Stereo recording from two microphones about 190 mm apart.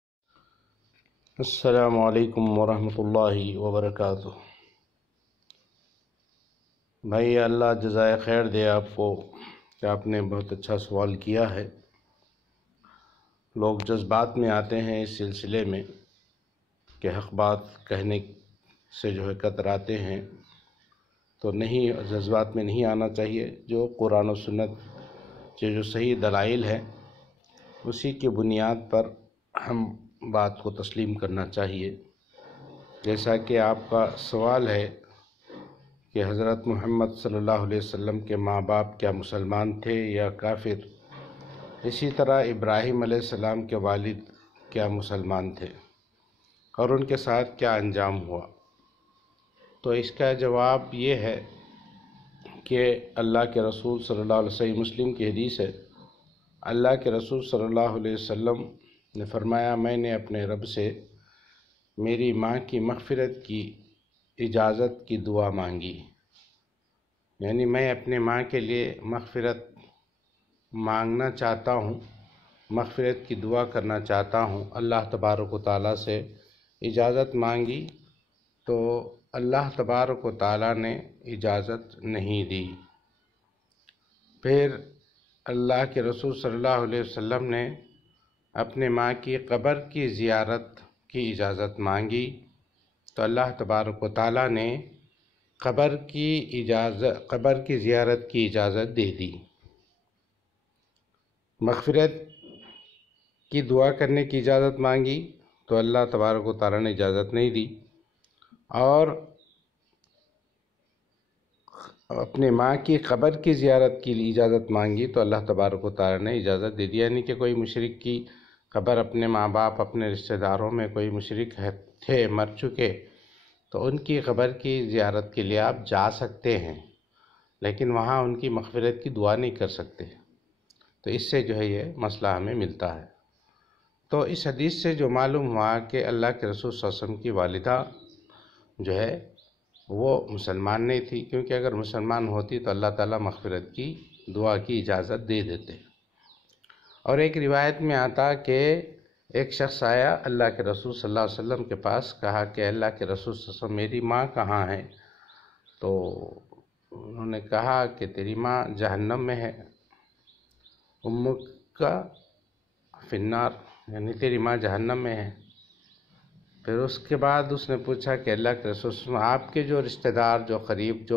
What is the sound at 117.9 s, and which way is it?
Speech, 25° right (ahead or behind).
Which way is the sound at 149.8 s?
5° left (ahead or behind).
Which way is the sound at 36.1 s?
Centre (ahead or behind).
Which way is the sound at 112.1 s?
Centre (ahead or behind).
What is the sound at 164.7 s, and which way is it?
A man's voice, 10° right (ahead or behind).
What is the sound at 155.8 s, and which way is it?
Speech, 5° left (ahead or behind).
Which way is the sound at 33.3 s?
Centre (ahead or behind).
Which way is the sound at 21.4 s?
5° right (ahead or behind).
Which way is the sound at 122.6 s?
5° right (ahead or behind).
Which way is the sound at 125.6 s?
10° left (ahead or behind).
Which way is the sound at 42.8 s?
5° left (ahead or behind).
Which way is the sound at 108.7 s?
5° left (ahead or behind).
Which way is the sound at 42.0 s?
5° left (ahead or behind).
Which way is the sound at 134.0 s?
Centre (ahead or behind).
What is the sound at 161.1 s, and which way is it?
Speech, centre (ahead or behind).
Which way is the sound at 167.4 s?
5° left (ahead or behind).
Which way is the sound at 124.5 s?
25° right (ahead or behind).